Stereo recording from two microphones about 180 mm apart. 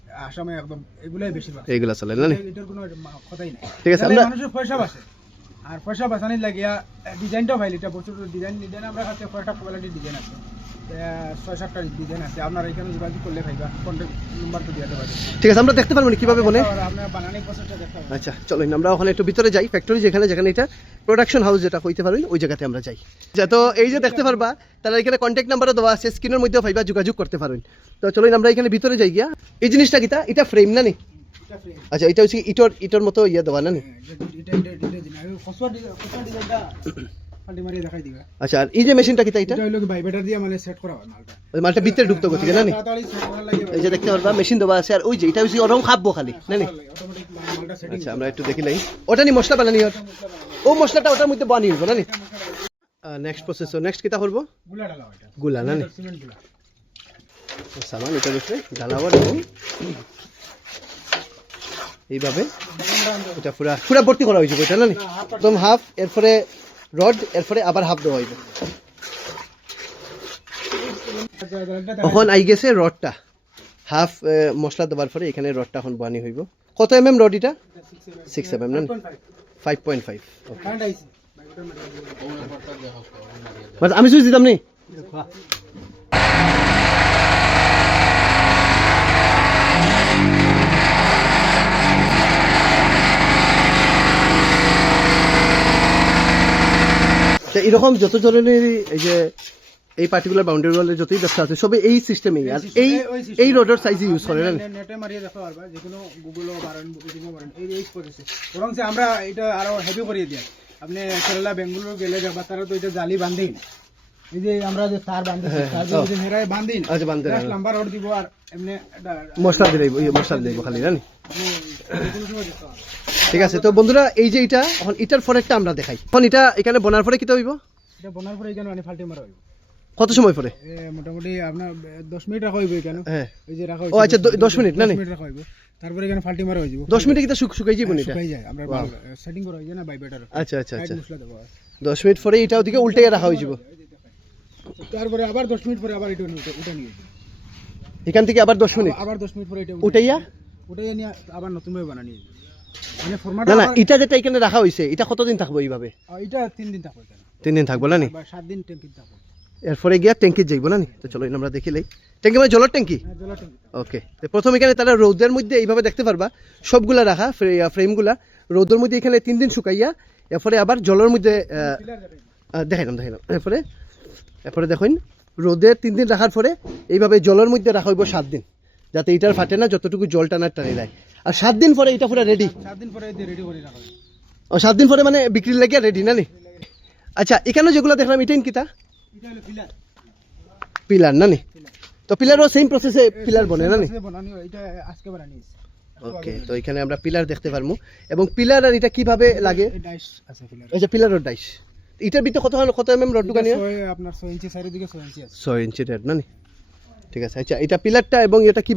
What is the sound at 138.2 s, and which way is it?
Speech, 50° left (ahead or behind).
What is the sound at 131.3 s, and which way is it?
Speech, 70° left (ahead or behind).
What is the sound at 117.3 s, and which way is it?
A man's voice, 55° right (ahead or behind).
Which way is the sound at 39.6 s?
50° left (ahead or behind).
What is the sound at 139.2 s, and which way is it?
Speech, 65° left (ahead or behind).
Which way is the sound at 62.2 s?
15° left (ahead or behind).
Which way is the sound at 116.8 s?
5° right (ahead or behind).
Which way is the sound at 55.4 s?
Centre (ahead or behind).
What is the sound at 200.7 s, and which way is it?
Speech, 20° right (ahead or behind).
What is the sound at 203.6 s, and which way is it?
Speech, 65° left (ahead or behind).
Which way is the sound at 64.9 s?
25° left (ahead or behind).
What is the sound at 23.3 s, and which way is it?
A man's voice, centre (ahead or behind).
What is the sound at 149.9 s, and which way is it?
Speech, 10° right (ahead or behind).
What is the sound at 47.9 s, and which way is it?
Speech, 5° right (ahead or behind).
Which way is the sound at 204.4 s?
50° left (ahead or behind).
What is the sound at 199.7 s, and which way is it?
Speech, 40° right (ahead or behind).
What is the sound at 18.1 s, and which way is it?
Speech, 10° left (ahead or behind).